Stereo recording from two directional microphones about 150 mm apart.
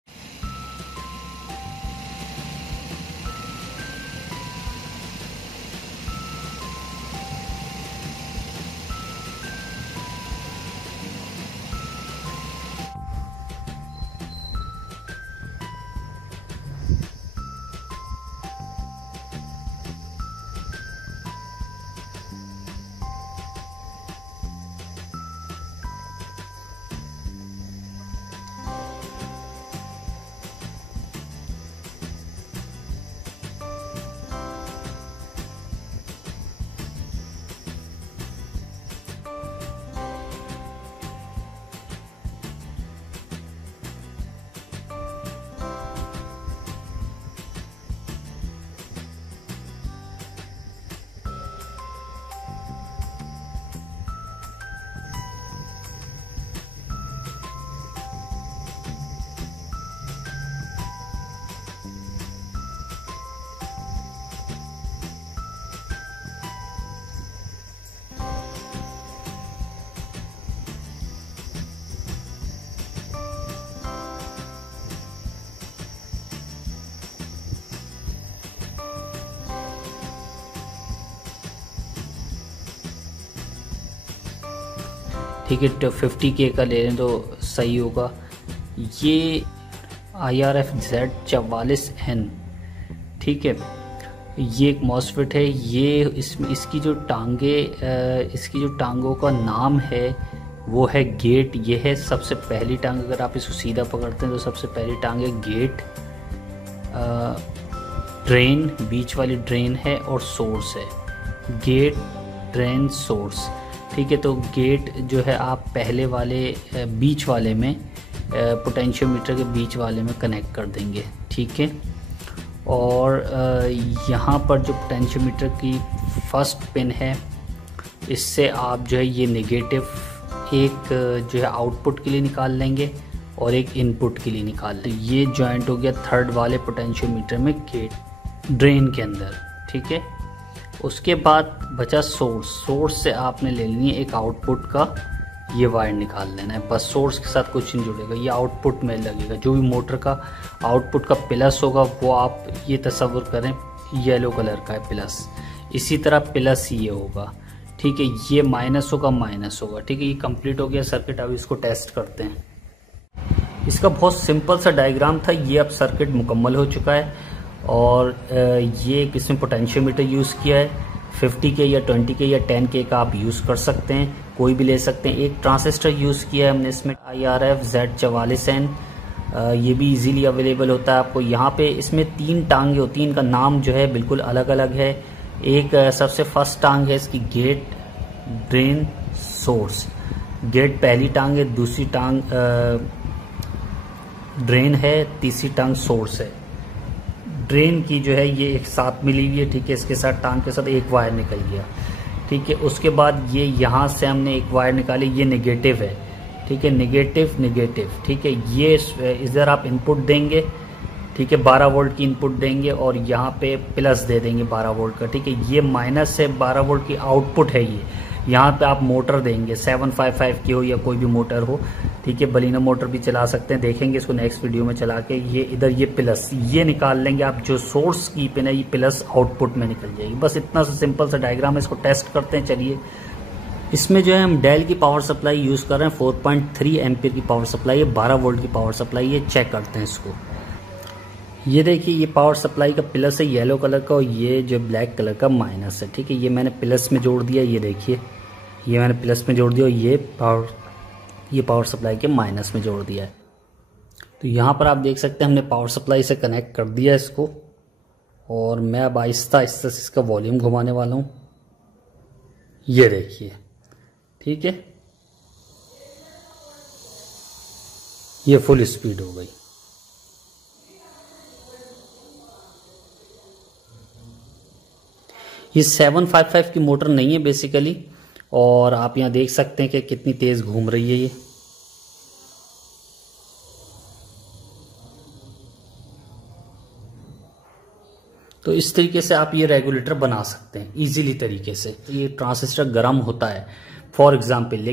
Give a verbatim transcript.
ठीक है, फिफ्टी के का ले लें तो सही होगा। ये आई आर एफ जेड चवालीस एन, ठीक है, ये एक मॉसफेट है। ये इसमें इसकी जो टांगे इसकी जो टांगों का नाम है वो है गेट। ये है सबसे पहली टांग, अगर आप इसको सीधा पकड़ते हैं तो सबसे पहली टांग है गेट, ड्रेन बीच वाली ड्रेन है, और सोर्स है, गेट ड्रेन सोर्स, ठीक है। तो गेट जो है आप पहले वाले बीच वाले में पोटेंशियोमीटर के बीच वाले में कनेक्ट कर देंगे, ठीक है। और यहाँ पर जो पोटेंशियोमीटर की फर्स्ट पिन है, इससे आप जो है ये नेगेटिव एक जो है आउटपुट के लिए निकाल लेंगे और एक इनपुट के लिए निकाल लेंगे। ये जॉइंट हो गया थर्ड वाले पोटेंशियोमीटर में गेट ड्रेन के अंदर, ठीक है। उसके बाद बचा सोर्स। सोर्स से आपने ले लेनी है एक आउटपुट का ये वायर निकाल लेना है, बस। सोर्स के साथ कुछ नहीं जुड़ेगा, ये आउटपुट में लगेगा। जो भी मोटर का आउटपुट का प्लस होगा वो आप ये तसव्वुर करें येलो कलर का है प्लस, इसी तरह प्लस ये होगा, ठीक है। ये माइनस होगा, माइनस होगा, ठीक है। ये कंप्लीट हो गया सर्किट। अब इसको टेस्ट करते हैं। इसका बहुत सिंपल सा डायग्राम था, ये अब सर्किट मुकम्मल हो चुका है। और ये इसमें पोटेंशियोमीटर यूज़ किया है, फिफ्टी के या ट्वेंटी के या टेन के का आप यूज़ कर सकते हैं, कोई भी ले सकते हैं। एक ट्रांजिस्टर यूज़ किया है हमने इसमें, आई आर एफ जेड चवालीस एन, ये भी इजीली अवेलेबल होता है आपको। यहाँ पे इसमें तीन टांगे होती हैं, इनका नाम जो है बिल्कुल अलग अलग है। एक सबसे फर्स्ट टांग है इसकी गेट ड्रेन सोर्स, गेट पहली टांग है, दूसरी टांग ड्रेन है, तीसरी टांग सोर्स है। ड्रेन की जो है ये एक साथ मिली हुई है, ठीक है। इसके साथ टांग के साथ एक वायर निकल गया, ठीक है। उसके बाद ये यहाँ से हमने एक वायर निकाली, ये नेगेटिव है, ठीक है, नेगेटिव नेगेटिव, ठीक है। ये इधर आप इनपुट देंगे, ठीक है, बारह वोल्ट की इनपुट देंगे और यहाँ पे प्लस दे देंगे बारह वोल्ट का, ठीक है। ये माइनस है, बारह वोल्ट की आउटपुट है ये। यहाँ पे आप मोटर देंगे, सेवन फाइव फाइव की हो या कोई भी मोटर हो, ठीक है। बलिनो मोटर भी चला सकते हैं, देखेंगे इसको नेक्स्ट वीडियो में चला के। ये इधर ये प्लस ये निकाल लेंगे आप, जो सोर्स की पिन है ये प्लस आउटपुट में निकल जाएगी। बस इतना सा सिंपल सा डायग्राम है। इसको टेस्ट करते हैं, चलिए। इसमें जो है हम डेल की पावर सप्लाई यूज़ कर रहे हैं, फोर पॉइंट थ्री एम्पियर की पावर सप्लाई है, बारह वोल्ट की पावर सप्लाई है। चेक करते हैं इसको। ये देखिए, ये पावर सप्लाई का प्लस है येलो कलर का, और ये जो ब्लैक कलर का माइनस है, ठीक है। ये मैंने प्लस में जोड़ दिया, ये देखिए, ये मैंने प्लस में जोड़ दिया, और ये पावर ये पावर सप्लाई के माइनस में जोड़ दिया है। तो यहाँ पर आप देख सकते हैं हमने पावर सप्लाई से कनेक्ट कर दिया इसको, और मैं अब आहिस्ता आहिस्ता से इसका वॉल्यूम घुमाने वाला हूँ। ये देखिए, ठीक है, ये फुल स्पीड हो गई। ये सेवन फाइव फाइव की मोटर नहीं है बेसिकली, और आप यहाँ देख सकते हैं कि कितनी तेज घूम रही है ये। तो इस तरीके से आप ये रेगुलेटर बना सकते हैं इजीली तरीके से। ये ट्रांजिस्टर गर्म होता है फॉर एग्जाम्पल,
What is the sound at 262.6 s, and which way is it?
Speech, 35° right (ahead or behind).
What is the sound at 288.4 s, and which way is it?
Speech, 30° right (ahead or behind).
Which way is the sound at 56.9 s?
10° right (ahead or behind).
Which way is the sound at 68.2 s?
5° left (ahead or behind).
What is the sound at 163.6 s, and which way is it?
Speech, 15° right (ahead or behind).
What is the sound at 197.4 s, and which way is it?
Speech, 15° right (ahead or behind).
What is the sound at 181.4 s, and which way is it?
Speech, 15° right (ahead or behind).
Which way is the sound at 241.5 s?
10° right (ahead or behind).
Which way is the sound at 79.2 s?
10° right (ahead or behind).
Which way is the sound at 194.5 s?
20° right (ahead or behind).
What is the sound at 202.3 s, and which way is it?
Speech, 15° right (ahead or behind).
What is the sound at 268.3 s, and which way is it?
Speech, 30° right (ahead or behind).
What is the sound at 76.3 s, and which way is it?
Music, 5° left (ahead or behind).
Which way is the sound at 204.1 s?
10° right (ahead or behind).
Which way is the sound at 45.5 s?
Centre (ahead or behind).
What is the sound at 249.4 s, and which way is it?
Speech, 10° right (ahead or behind).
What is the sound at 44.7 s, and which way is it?
Music, centre (ahead or behind).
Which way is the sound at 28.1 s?
5° right (ahead or behind).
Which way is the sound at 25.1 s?
5° right (ahead or behind).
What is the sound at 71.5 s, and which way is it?
Music, centre (ahead or behind).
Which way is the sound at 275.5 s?
35° right (ahead or behind).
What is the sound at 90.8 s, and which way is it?
Speech, centre (ahead or behind).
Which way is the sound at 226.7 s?
15° right (ahead or behind).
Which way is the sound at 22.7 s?
Centre (ahead or behind).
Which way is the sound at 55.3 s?
10° right (ahead or behind).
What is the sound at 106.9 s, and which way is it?
Speech, centre (ahead or behind).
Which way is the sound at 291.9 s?
20° right (ahead or behind).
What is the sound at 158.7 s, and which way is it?
Speech, centre (ahead or behind).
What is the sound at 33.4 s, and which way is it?
Music, 5° right (ahead or behind).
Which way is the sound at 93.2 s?
Centre (ahead or behind).